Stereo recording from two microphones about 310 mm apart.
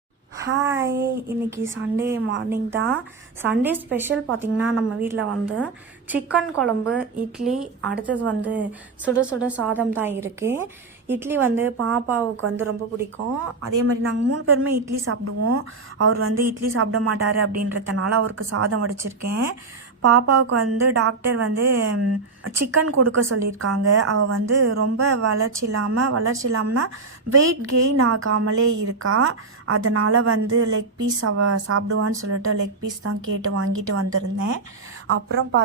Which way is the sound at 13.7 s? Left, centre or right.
Right.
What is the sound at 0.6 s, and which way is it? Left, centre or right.
A woman's voice, centre.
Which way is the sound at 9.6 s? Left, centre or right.
Centre.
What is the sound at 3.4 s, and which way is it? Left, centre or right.
A woman's voice, centre.